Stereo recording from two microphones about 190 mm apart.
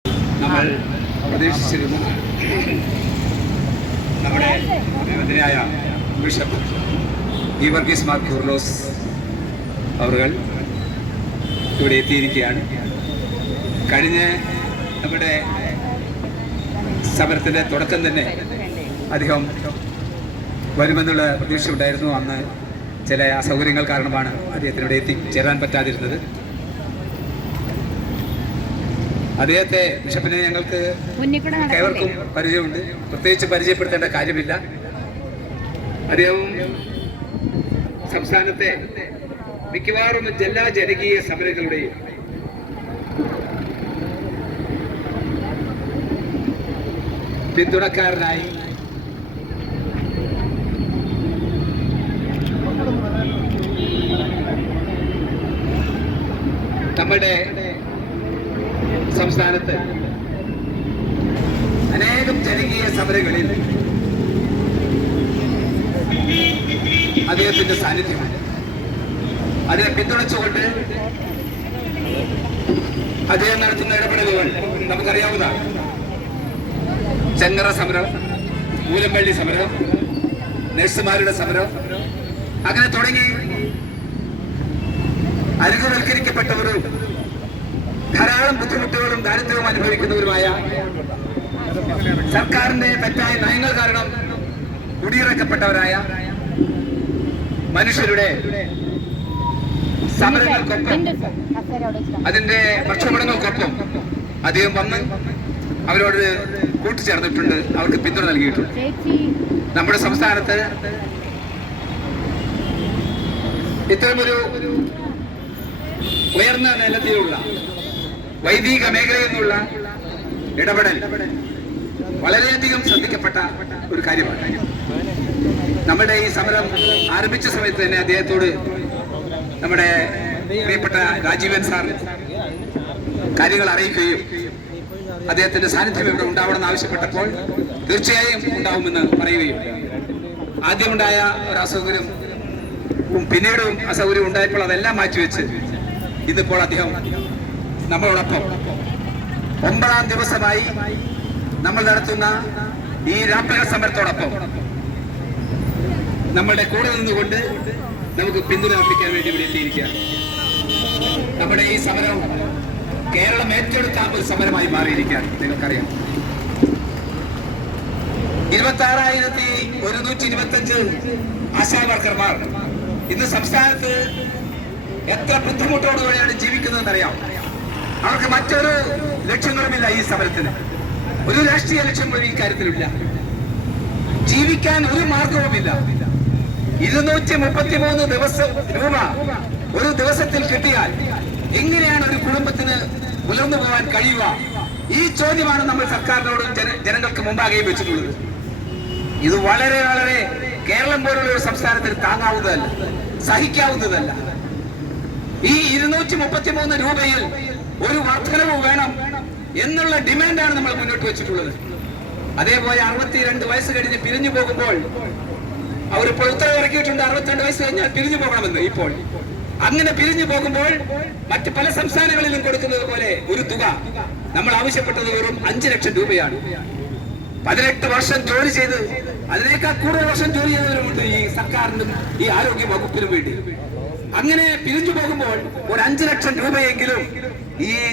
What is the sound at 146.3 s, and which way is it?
A man's voice, 25° left (ahead or behind).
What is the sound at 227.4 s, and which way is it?
A man's voice, 5° left (ahead or behind).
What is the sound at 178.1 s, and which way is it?
A man's voice, 10° left (ahead or behind).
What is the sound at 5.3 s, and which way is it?
Speech, 40° left (ahead or behind).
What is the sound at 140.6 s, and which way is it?
A man's voice, 30° left (ahead or behind).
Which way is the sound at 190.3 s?
20° left (ahead or behind).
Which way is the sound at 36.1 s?
45° right (ahead or behind).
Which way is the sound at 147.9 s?
30° left (ahead or behind).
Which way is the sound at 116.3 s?
30° right (ahead or behind).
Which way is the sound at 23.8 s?
10° left (ahead or behind).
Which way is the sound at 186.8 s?
5° left (ahead or behind).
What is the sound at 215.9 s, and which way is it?
A man's voice, 30° left (ahead or behind).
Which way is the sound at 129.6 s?
5° right (ahead or behind).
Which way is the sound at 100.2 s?
15° left (ahead or behind).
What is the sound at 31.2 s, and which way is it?
Speech, 50° right (ahead or behind).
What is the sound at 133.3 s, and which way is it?
A man's voice, 20° left (ahead or behind).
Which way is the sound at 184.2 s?
25° left (ahead or behind).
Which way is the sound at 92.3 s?
15° left (ahead or behind).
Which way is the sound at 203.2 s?
25° left (ahead or behind).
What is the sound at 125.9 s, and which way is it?
Speech, 15° left (ahead or behind).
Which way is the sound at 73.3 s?
25° left (ahead or behind).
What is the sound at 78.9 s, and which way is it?
A man's voice, 40° right (ahead or behind).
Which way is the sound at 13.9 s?
35° left (ahead or behind).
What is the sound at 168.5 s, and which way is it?
A man's voice, 25° left (ahead or behind).